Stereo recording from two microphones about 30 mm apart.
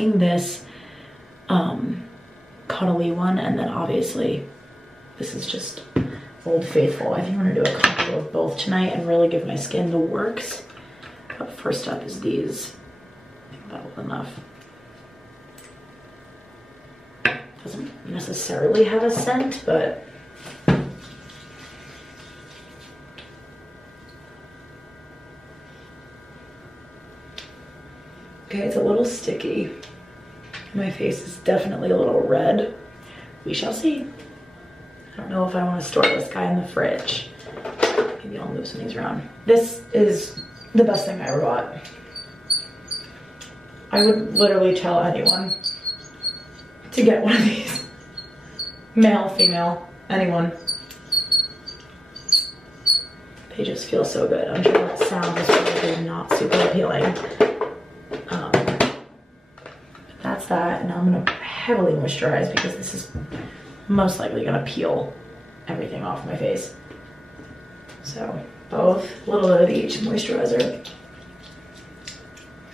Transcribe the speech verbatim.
this um, cuddly one, and then obviously this is just Old Faithful. I think I'm gonna do a combo of both tonight and really give my skin the works. But first up is these. I think that was enough. Doesn't necessarily have a scent, but okay, it's a little sticky. My face is definitely a little red. We shall see. I don't know if I want to store this guy in the fridge. Maybe I'll move some of these around. This is the best thing I ever bought. I would literally tell anyone to get one of these. Male, female, anyone. They just feel so good. I'm sure that sound is probably not super appealing. Um, but that's that, and I'm gonna heavily moisturize because this is most likely gonna peel everything off my face. So both, a little bit of each moisturizer.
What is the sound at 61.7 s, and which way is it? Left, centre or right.
Speech, centre.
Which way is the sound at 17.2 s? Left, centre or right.
Centre.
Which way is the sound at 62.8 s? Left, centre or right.
Centre.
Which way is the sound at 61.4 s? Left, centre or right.
Centre.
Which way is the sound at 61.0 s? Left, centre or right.
Centre.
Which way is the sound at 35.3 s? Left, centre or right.
Centre.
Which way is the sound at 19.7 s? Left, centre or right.
Centre.